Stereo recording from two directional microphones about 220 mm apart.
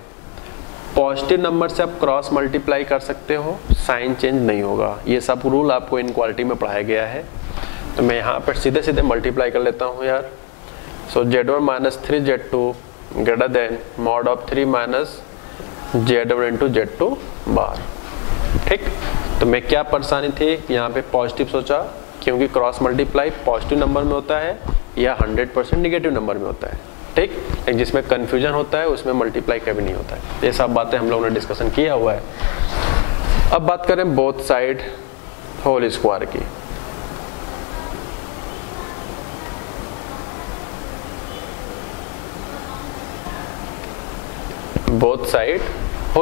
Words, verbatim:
Positive number से आप cross multiply कर सकते हो, साइन चेंज नहीं होगा। ये सब रूल आपको इनक्वालिटी में पढ़ाया गया है। तो मैं यहाँ पर सीधे सीधे मल्टीप्लाई कर लेता हूँ यार। सो Z one minus three Z to greater than mod of three minus Z one into Z to बार। ठीक, तो मैं क्या परेशानी थी, यहाँ पे पॉजिटिव सोचा क्योंकि क्रॉस मल्टीप्लाई पॉजिटिव नंबर में होता है या हंड्रेड परसेंट निगेटिव नंबर में होता है। ठीक, जिसमें कन्फ्यूजन होता है उसमें मल्टीप्लाई कभी नहीं होता है। ये सब बातें हम लोगों ने डिस्कशन किया हुआ है। अब बात करें बोथ साइड होल स्क्वायर की। Both side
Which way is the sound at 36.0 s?
20° left (ahead or behind).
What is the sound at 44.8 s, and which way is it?
Speech, 25° left (ahead or behind).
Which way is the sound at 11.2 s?
20° left (ahead or behind).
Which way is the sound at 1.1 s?
25° left (ahead or behind).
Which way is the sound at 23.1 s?
20° left (ahead or behind).